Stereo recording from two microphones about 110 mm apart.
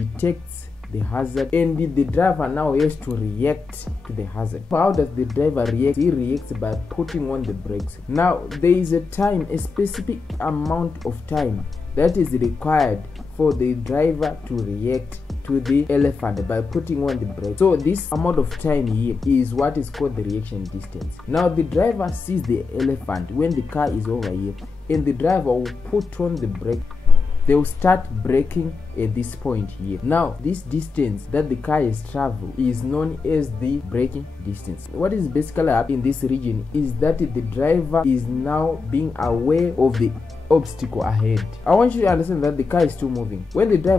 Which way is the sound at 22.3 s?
20° left (ahead or behind).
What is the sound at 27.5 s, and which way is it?
Speech, 15° left (ahead or behind).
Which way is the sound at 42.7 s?
5° left (ahead or behind).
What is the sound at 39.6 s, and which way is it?
Speech, centre (ahead or behind).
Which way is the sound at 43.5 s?
20° left (ahead or behind).